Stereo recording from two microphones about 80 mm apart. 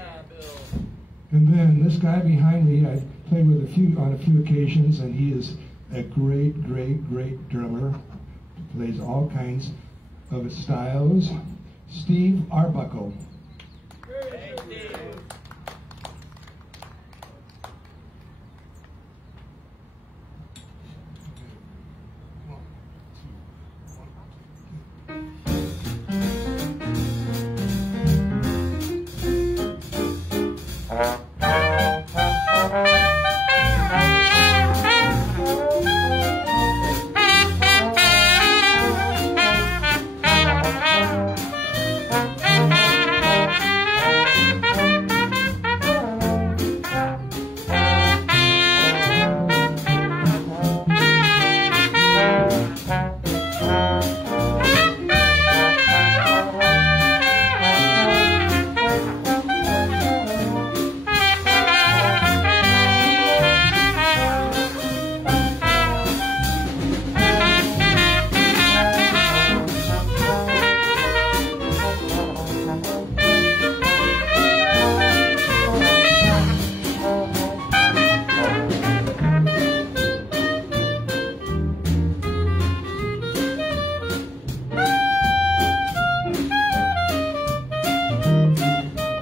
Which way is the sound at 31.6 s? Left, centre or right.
Centre.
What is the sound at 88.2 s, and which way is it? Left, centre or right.
Music, centre.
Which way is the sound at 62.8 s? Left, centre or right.
Centre.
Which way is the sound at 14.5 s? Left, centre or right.
Right.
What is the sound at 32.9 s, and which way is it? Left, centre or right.
Trumpet, centre.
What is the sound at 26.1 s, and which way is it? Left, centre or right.
Music, right.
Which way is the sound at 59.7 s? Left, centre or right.
Centre.